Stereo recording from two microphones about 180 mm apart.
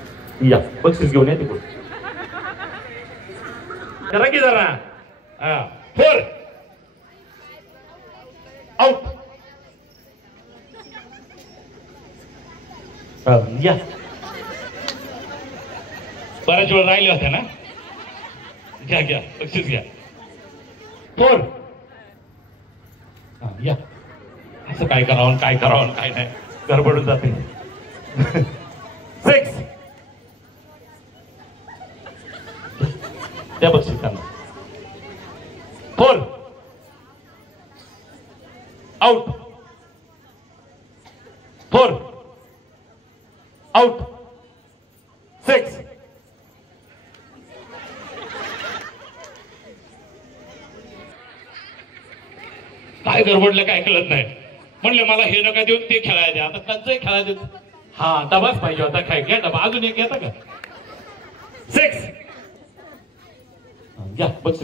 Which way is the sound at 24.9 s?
30° left (ahead or behind).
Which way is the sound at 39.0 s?
Centre (ahead or behind).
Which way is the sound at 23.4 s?
40° left (ahead or behind).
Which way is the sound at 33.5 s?
5° right (ahead or behind).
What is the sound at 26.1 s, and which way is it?
A man's voice, 10° right (ahead or behind).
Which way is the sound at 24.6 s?
55° left (ahead or behind).